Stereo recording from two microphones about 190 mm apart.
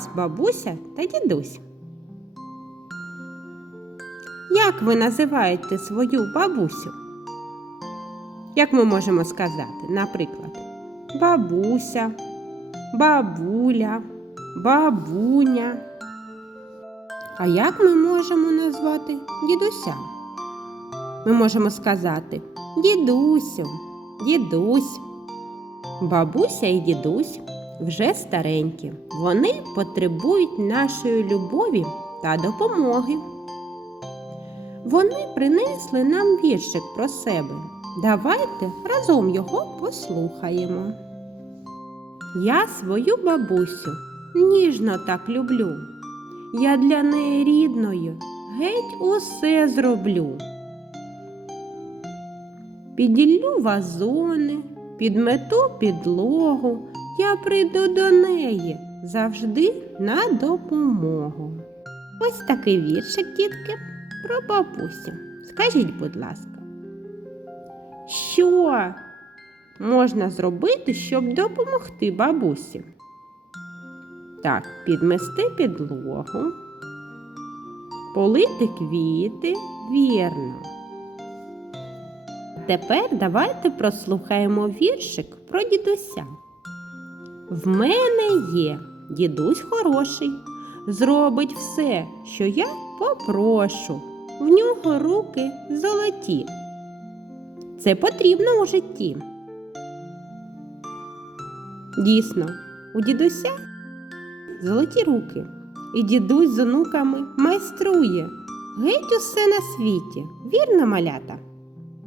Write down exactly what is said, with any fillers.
бабуся та дідусь. Як ви називаєте свою бабусю? Як ми можемо сказати, наприклад, бабуся, бабуля, бабуня. А як ми можемо назвати дідуся? Ми можемо сказати дідусю, дідусь. Бабуся і дідусь вже старенькі. Вони потребують нашої любові та допомоги. Вони принесли нам віршик про себе. Давайте разом його послухаємо. Я свою бабусю ніжно так люблю. Я для неї рідною геть усе зроблю. Піділлю вазони, підмету підлогу, я прийду до неї завжди на допомогу. Ось такий віршик, дітки, про бабусю. Скажіть, будь ласка, що можна зробити, щоб допомогти бабусі? Так, підмести підлогу, полити квіти, вірно. Тепер давайте прослухаємо віршик про дідуся. В мене є дідусь хороший, зробить все, що я попрошу. В нього руки золоті. Це потрібно у житті. Дійсно, у дідуся золоті руки. І дідусь з онуками майструє геть усе на світі. Вірно, малята?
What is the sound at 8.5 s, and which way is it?
Speech, 15° right (ahead or behind).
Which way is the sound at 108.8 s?
15° right (ahead or behind).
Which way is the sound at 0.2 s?
15° right (ahead or behind).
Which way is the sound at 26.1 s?
15° right (ahead or behind).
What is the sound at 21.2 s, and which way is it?
Speech, 15° right (ahead or behind).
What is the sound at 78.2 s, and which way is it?
A woman's voice, 10° right (ahead or behind).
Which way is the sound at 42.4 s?
10° right (ahead or behind).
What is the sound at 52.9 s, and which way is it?
Speech, 10° right (ahead or behind).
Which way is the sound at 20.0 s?
Centre (ahead or behind).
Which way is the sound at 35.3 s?
10° right (ahead or behind).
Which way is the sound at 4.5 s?
15° right (ahead or behind).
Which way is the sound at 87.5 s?
Centre (ahead or behind).